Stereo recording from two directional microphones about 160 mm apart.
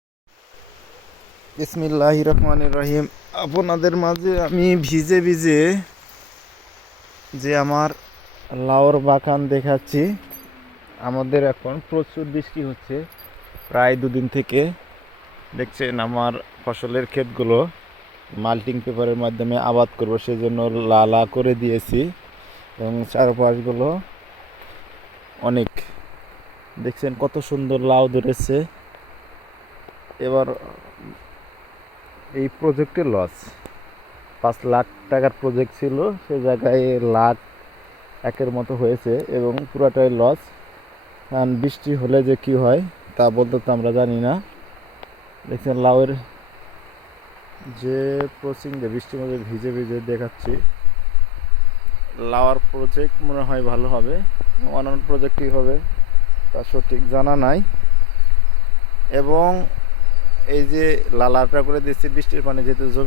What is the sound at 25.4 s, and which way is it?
Speech, 35° right (ahead or behind).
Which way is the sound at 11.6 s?
45° left (ahead or behind).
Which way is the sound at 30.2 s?
25° right (ahead or behind).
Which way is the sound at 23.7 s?
35° right (ahead or behind).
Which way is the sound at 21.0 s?
40° right (ahead or behind).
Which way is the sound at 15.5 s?
Centre (ahead or behind).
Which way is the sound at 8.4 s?
40° right (ahead or behind).